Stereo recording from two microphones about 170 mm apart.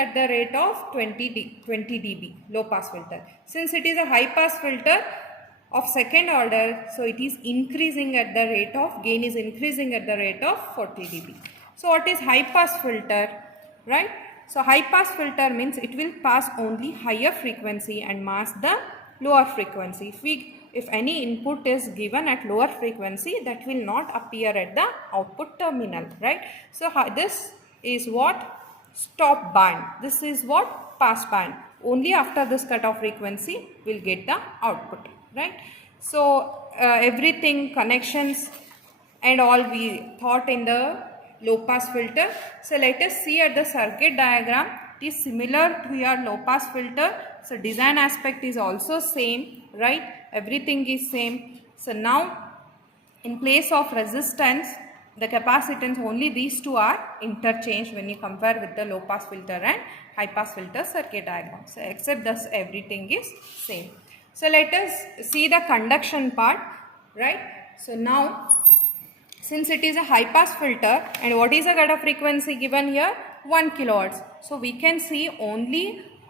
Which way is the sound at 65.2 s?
35° left (ahead or behind).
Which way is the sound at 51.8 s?
35° left (ahead or behind).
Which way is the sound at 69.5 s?
55° left (ahead or behind).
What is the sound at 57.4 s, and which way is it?
A woman's voice, 35° left (ahead or behind).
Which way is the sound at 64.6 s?
45° left (ahead or behind).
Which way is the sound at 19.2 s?
40° left (ahead or behind).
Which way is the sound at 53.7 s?
30° left (ahead or behind).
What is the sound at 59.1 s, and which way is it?
A woman's voice, 35° left (ahead or behind).